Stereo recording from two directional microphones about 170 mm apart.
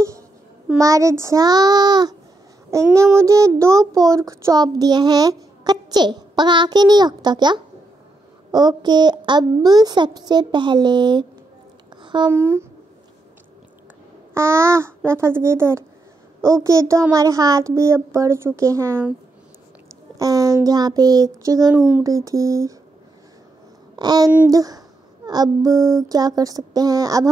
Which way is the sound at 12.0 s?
25° right (ahead or behind).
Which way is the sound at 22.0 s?
20° right (ahead or behind).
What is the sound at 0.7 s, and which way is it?
Child singing, 20° right (ahead or behind).